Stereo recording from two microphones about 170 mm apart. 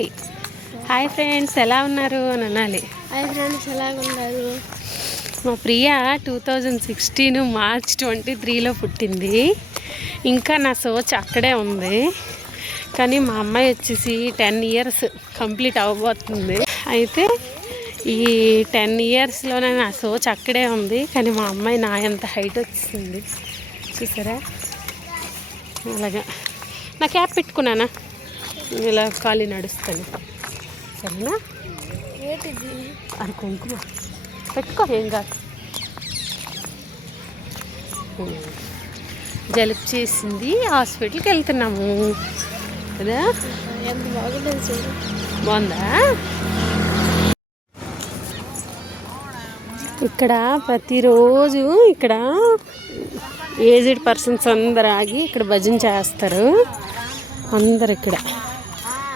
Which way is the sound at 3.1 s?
20° right (ahead or behind).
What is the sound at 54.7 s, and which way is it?
Speech, 15° right (ahead or behind).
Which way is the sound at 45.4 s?
Centre (ahead or behind).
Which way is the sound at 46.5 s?
Centre (ahead or behind).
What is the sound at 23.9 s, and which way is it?
Speech, 10° left (ahead or behind).